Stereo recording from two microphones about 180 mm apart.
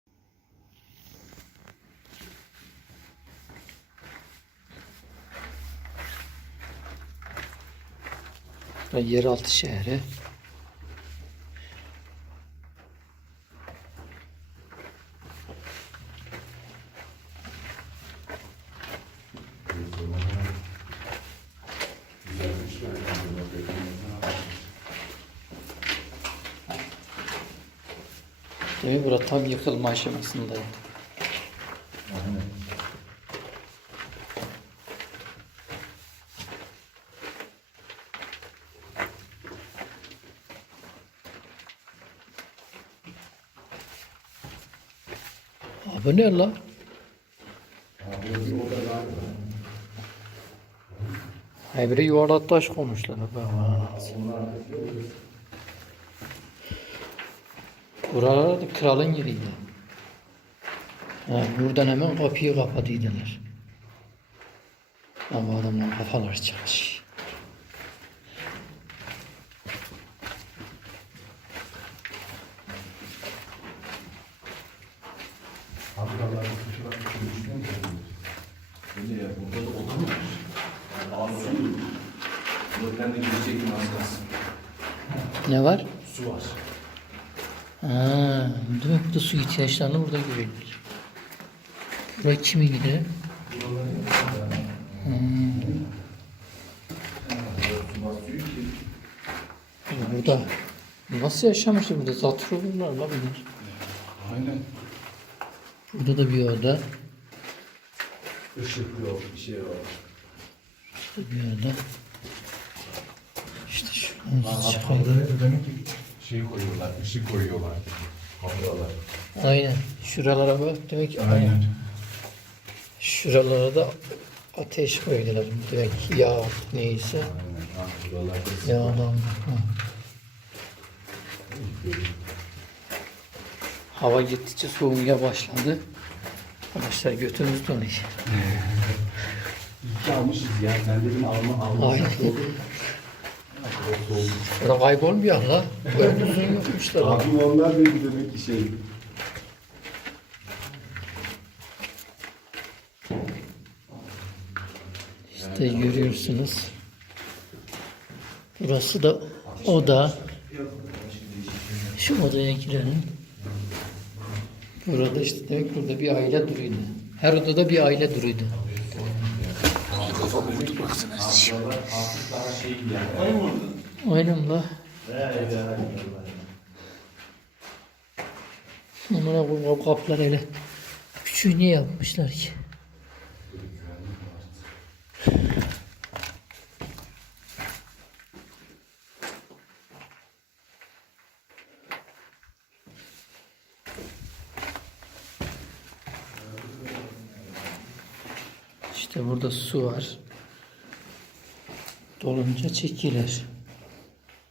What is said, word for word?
Yeraltı şehri. Tabii burada tam yıkılma aşamasındaydı. Abi ne la? Hayır, biri yuvarlak taş koymuşlar. Buralar da kralın yeriydi. Ha, buradan hemen kapıyı kapatıydılar. Ama adamlar kafalar çalışıyor. Burada da oda mı var? Abi su. Buradan da girecek mi az kalsın? Ne var? Su var. Haa, demek burada su ihtiyaçlarını burada görüyorlar. Buraya kimi gider? Hmm. Burada nasıl yaşamışlar? Burada zatürre olurlar la bunlar. Aynen. Burada da bir oda. Işık yok, bir şey var. İşte bir oda. İşte şuradan çıkalım. Şey koyuyorlar, ışık koyuyorlar. Kapılar. Aynen. Şuralara bak. Demek ki aynen. Şuralara da ateş koydular. Demek ki yağ neyse. Aynen. Yağdan. Hava gittikçe soğumaya başladı. Arkadaşlar götümüz donuyor. İki almışız ya. Ben dedim alma alma. Aynen. Burada kaybolmuyor la. Böyle uzun yokmuşlar. Abim onlar dedi demek ki şey. İşte görüyorsunuz. Burası da oda. Şu odaya girelim. Burada işte demek burada bir aile duruyordu. Her odada bir aile duruyordu. Aynen la. Amına koyayım, kapılar öyle küçüğü niye yapmışlar ki? İşte burada su var. Dolunca çekilir.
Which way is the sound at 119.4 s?
60° left (ahead or behind).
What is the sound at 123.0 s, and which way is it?
Speech, 45° left (ahead or behind).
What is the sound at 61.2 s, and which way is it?
Speech, 35° left (ahead or behind).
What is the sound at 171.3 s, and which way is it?
Speech, 15° left (ahead or behind).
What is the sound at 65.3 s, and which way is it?
Speech, 45° left (ahead or behind).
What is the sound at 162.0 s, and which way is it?
A man's voice, 55° left (ahead or behind).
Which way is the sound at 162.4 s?
35° left (ahead or behind).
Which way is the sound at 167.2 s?
60° left (ahead or behind).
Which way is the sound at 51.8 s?
25° left (ahead or behind).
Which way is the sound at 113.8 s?
50° left (ahead or behind).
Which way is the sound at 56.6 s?
50° left (ahead or behind).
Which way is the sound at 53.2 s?
25° left (ahead or behind).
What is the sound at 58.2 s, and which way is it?
Speech, 30° left (ahead or behind).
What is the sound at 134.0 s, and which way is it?
Speech, 30° left (ahead or behind).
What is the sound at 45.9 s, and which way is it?
Speech, 60° left (ahead or behind).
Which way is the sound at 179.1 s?
30° left (ahead or behind).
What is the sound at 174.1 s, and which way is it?
Speech, 30° left (ahead or behind).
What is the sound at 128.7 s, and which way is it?
Speech, 40° left (ahead or behind).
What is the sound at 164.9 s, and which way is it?
Speech, 50° left (ahead or behind).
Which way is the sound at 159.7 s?
40° left (ahead or behind).